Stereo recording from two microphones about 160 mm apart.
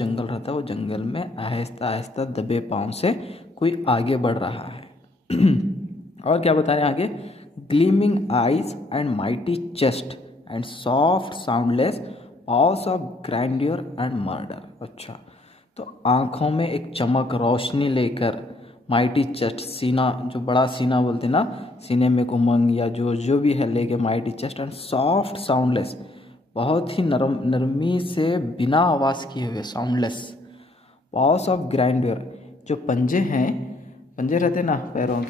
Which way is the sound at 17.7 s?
35° left (ahead or behind).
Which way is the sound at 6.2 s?
40° left (ahead or behind).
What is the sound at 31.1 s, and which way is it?
A man's voice, 40° left (ahead or behind).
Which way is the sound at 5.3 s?
40° left (ahead or behind).